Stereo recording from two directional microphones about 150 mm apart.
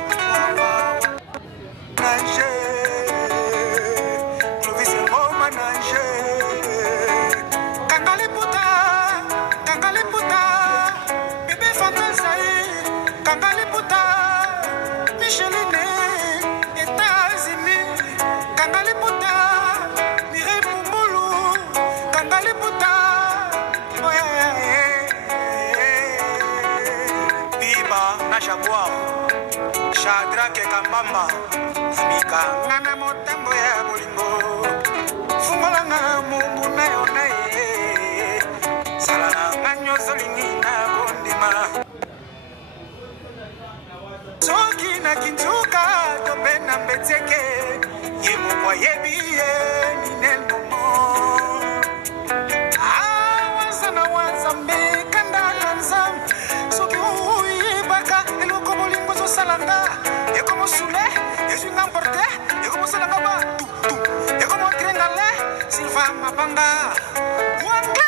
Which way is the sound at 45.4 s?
40° right (ahead or behind).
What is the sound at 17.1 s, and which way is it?
Music, 40° right (ahead or behind).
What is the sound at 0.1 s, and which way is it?
Music, 35° right (ahead or behind).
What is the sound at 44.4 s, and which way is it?
Music, 35° right (ahead or behind).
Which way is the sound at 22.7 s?
35° right (ahead or behind).